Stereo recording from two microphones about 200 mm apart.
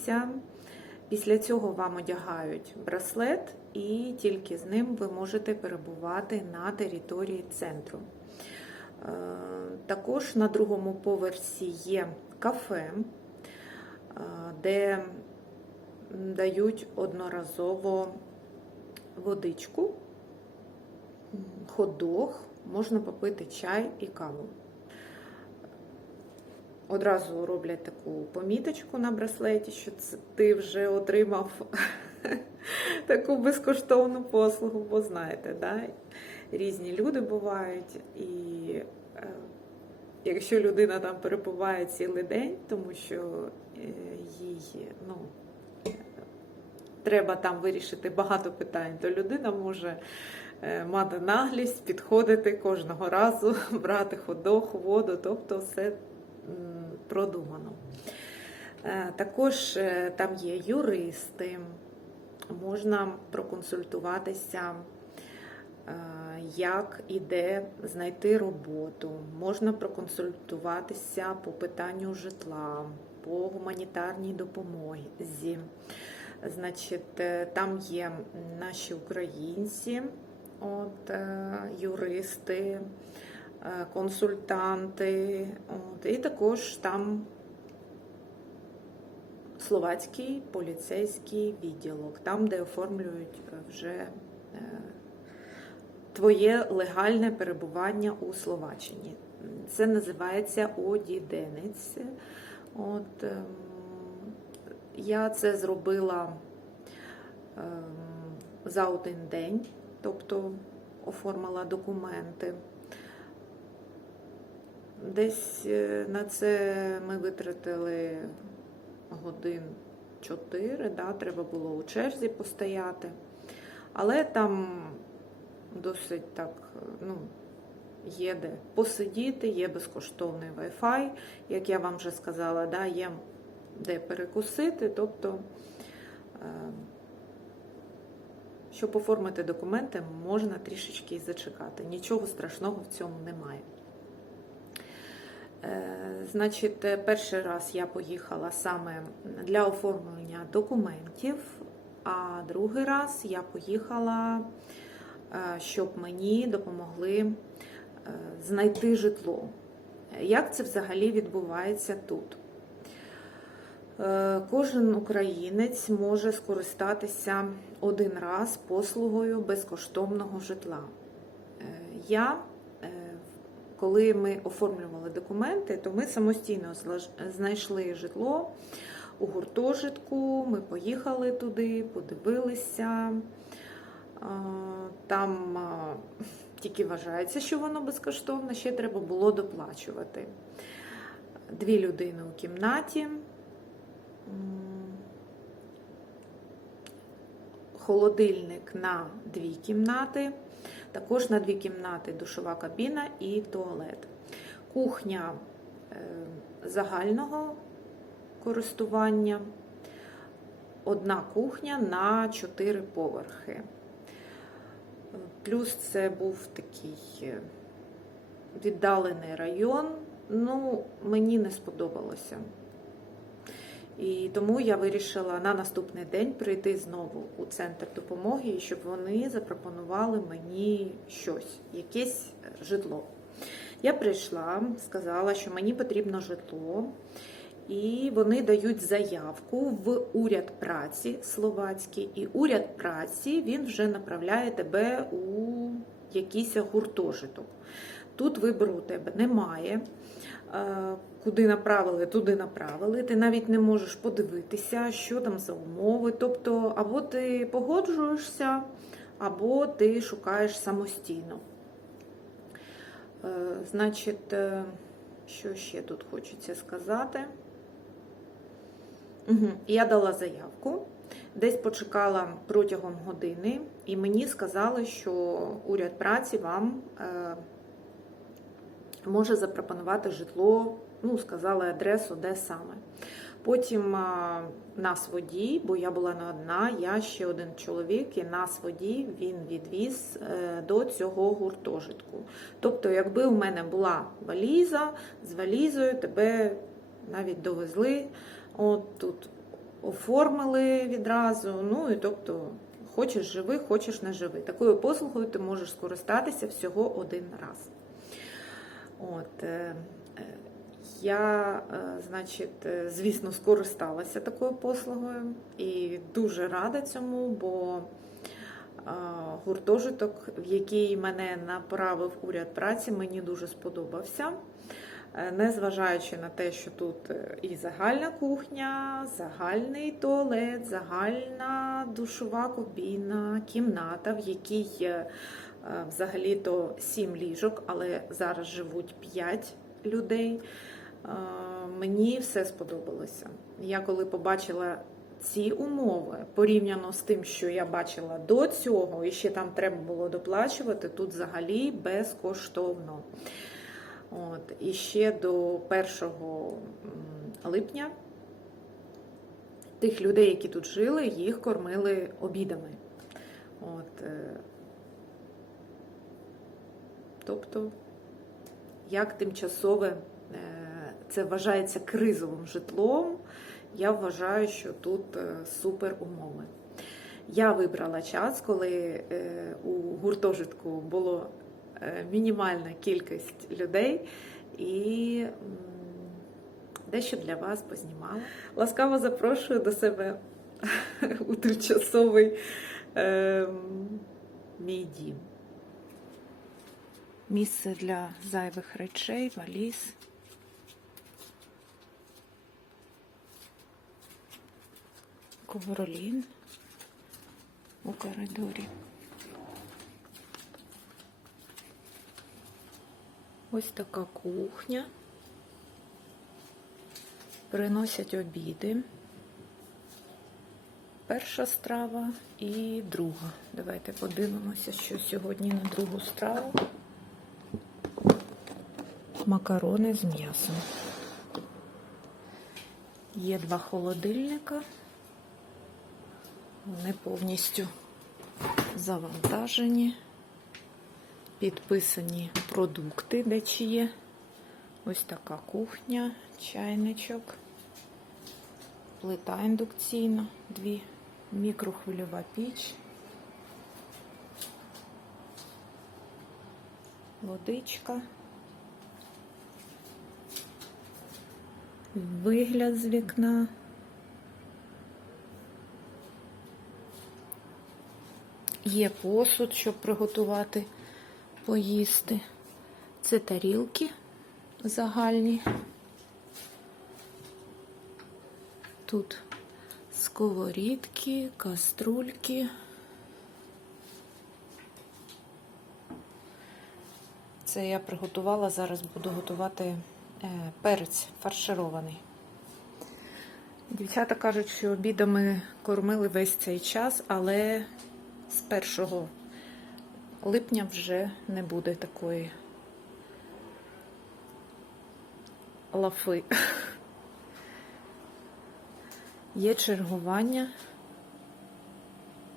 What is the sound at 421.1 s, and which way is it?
A woman's voice, centre (ahead or behind).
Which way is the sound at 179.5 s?
Centre (ahead or behind).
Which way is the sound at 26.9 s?
Centre (ahead or behind).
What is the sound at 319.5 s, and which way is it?
Speech, centre (ahead or behind).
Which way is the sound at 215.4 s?
Centre (ahead or behind).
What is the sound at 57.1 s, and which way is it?
Speech, centre (ahead or behind).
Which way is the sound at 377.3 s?
Centre (ahead or behind).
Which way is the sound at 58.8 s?
Centre (ahead or behind).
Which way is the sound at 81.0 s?
5° right (ahead or behind).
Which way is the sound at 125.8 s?
Centre (ahead or behind).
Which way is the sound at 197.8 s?
Centre (ahead or behind).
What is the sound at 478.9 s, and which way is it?
Speech, 5° left (ahead or behind).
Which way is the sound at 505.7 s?
10° right (ahead or behind).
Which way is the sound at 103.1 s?
Centre (ahead or behind).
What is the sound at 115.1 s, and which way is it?
Speech, centre (ahead or behind).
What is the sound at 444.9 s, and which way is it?
Speech, 5° right (ahead or behind).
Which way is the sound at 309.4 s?
Centre (ahead or behind).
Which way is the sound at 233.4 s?
Centre (ahead or behind).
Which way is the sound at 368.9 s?
Centre (ahead or behind).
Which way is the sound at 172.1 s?
Centre (ahead or behind).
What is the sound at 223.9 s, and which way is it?
A woman's voice, centre (ahead or behind).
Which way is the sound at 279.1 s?
Centre (ahead or behind).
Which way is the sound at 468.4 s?
Centre (ahead or behind).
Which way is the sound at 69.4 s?
Centre (ahead or behind).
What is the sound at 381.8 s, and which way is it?
Speech, centre (ahead or behind).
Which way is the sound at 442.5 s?
Centre (ahead or behind).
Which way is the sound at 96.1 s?
Centre (ahead or behind).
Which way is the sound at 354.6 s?
Centre (ahead or behind).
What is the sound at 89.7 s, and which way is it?
Mantra, centre (ahead or behind).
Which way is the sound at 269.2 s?
Centre (ahead or behind).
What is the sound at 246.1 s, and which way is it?
A woman's voice, centre (ahead or behind).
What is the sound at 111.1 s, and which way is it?
Speech, centre (ahead or behind).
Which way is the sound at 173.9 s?
Centre (ahead or behind).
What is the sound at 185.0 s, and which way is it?
Speech, centre (ahead or behind).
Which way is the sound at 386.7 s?
Centre (ahead or behind).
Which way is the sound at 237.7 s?
Centre (ahead or behind).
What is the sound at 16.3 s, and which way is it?
A woman's voice, centre (ahead or behind).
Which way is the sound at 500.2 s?
5° right (ahead or behind).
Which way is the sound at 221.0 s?
Centre (ahead or behind).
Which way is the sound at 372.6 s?
Centre (ahead or behind).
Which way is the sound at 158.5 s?
Centre (ahead or behind).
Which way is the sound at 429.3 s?
10° right (ahead or behind).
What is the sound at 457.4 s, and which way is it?
Speech, 10° right (ahead or behind).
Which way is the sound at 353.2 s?
Centre (ahead or behind).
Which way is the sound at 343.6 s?
Centre (ahead or behind).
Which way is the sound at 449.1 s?
Centre (ahead or behind).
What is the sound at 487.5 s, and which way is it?
A woman's voice, centre (ahead or behind).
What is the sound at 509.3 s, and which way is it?
A woman's voice, 10° right (ahead or behind).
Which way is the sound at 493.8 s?
10° right (ahead or behind).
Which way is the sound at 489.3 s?
5° right (ahead or behind).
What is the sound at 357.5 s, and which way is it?
A woman's voice, centre (ahead or behind).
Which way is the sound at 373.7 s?
Centre (ahead or behind).